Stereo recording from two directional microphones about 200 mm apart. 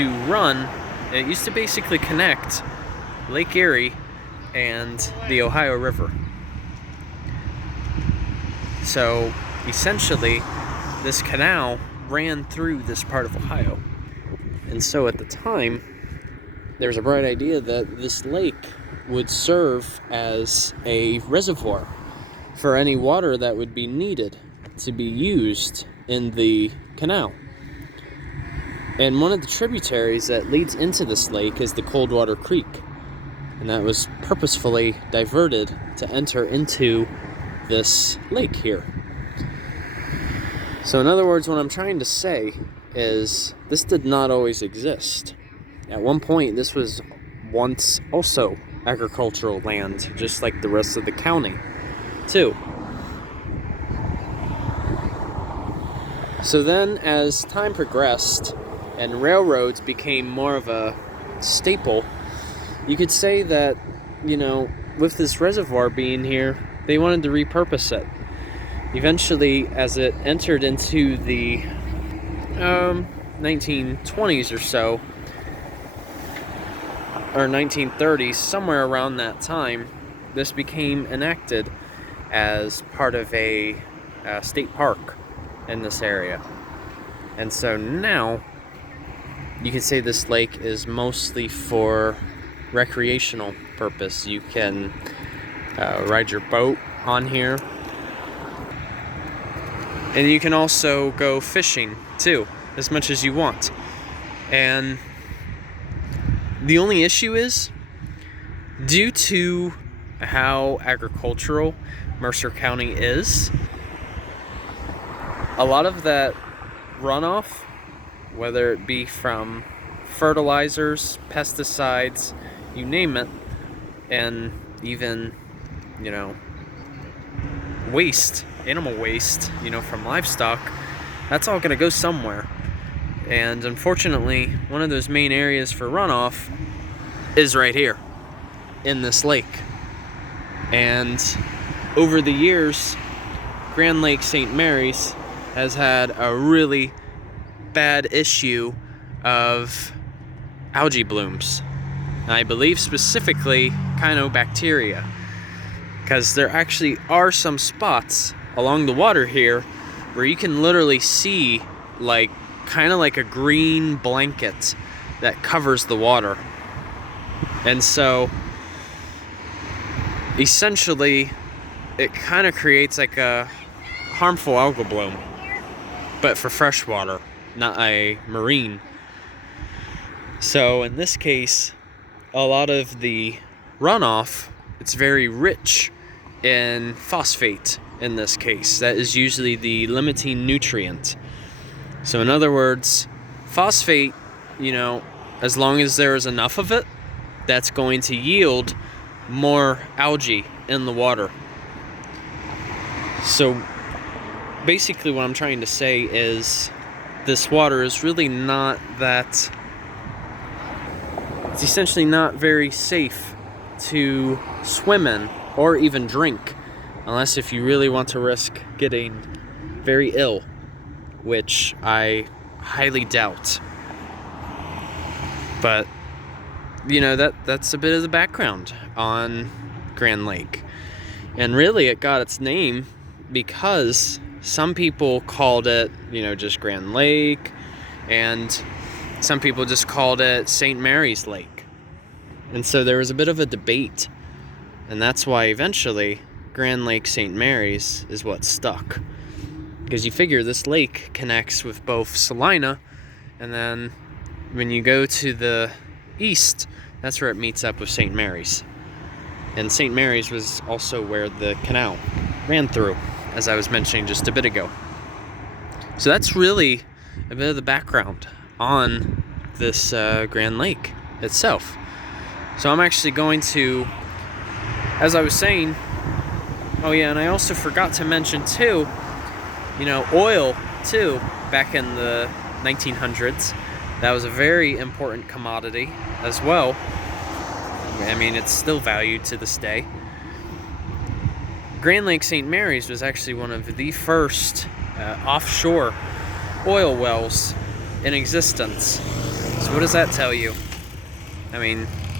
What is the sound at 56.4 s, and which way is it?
Speech, 20° right (ahead or behind).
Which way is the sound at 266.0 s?
20° right (ahead or behind).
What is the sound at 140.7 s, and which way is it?
Speech, 30° right (ahead or behind).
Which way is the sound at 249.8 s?
30° right (ahead or behind).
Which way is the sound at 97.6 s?
35° right (ahead or behind).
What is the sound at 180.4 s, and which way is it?
Speech, 35° right (ahead or behind).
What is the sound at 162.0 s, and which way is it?
Vehicle, 25° right (ahead or behind).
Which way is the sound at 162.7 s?
20° right (ahead or behind).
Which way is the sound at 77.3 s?
5° right (ahead or behind).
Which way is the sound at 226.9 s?
20° right (ahead or behind).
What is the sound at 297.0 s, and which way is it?
Speech, 5° right (ahead or behind).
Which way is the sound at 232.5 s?
30° right (ahead or behind).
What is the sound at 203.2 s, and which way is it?
Speech, 35° right (ahead or behind).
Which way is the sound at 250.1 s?
30° right (ahead or behind).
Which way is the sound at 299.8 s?
5° right (ahead or behind).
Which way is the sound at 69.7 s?
10° right (ahead or behind).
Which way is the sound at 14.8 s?
15° right (ahead or behind).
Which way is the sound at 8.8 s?
15° right (ahead or behind).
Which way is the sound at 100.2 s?
15° right (ahead or behind).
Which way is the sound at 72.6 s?
5° right (ahead or behind).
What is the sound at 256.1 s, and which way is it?
Speech, 20° right (ahead or behind).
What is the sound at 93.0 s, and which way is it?
Speech, 25° right (ahead or behind).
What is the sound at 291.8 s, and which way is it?
Speech, 5° right (ahead or behind).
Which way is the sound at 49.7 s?
15° right (ahead or behind).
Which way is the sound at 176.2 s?
20° right (ahead or behind).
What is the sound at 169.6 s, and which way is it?
Vehicle, 50° right (ahead or behind).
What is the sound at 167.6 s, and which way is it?
Speech, 30° right (ahead or behind).